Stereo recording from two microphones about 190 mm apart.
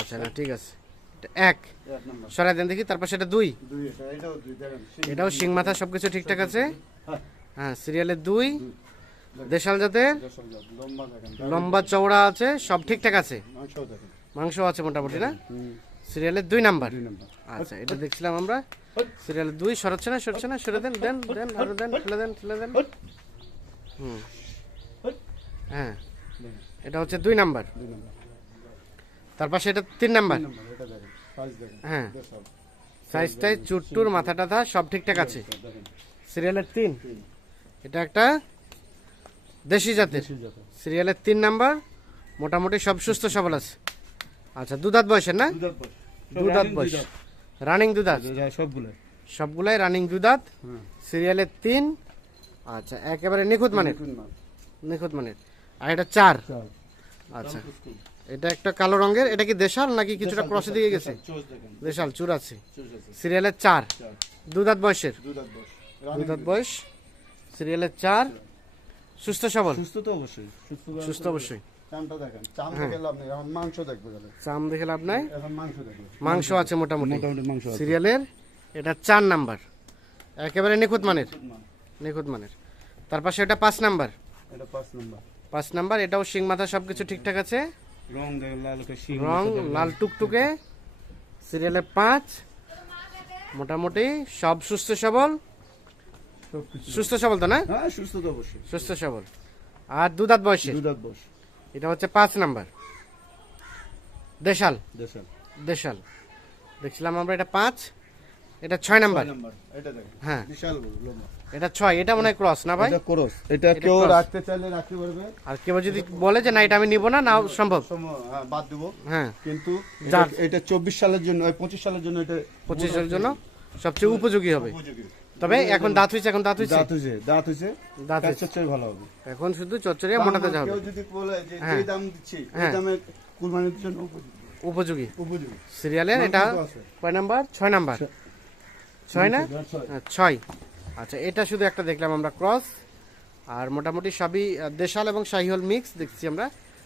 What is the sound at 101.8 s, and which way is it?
Speech, 10° right (ahead or behind).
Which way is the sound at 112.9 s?
50° left (ahead or behind).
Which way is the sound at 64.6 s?
Centre (ahead or behind).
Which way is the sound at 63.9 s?
25° left (ahead or behind).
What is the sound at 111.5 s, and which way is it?
Speech, 5° right (ahead or behind).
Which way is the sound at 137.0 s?
15° right (ahead or behind).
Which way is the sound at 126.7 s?
65° left (ahead or behind).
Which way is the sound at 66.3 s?
Centre (ahead or behind).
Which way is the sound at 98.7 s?
5° right (ahead or behind).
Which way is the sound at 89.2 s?
Centre (ahead or behind).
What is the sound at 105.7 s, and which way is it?
Speech, 5° right (ahead or behind).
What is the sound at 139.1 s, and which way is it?
Speech, 15° right (ahead or behind).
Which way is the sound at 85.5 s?
Centre (ahead or behind).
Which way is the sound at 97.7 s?
60° left (ahead or behind).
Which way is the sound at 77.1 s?
55° right (ahead or behind).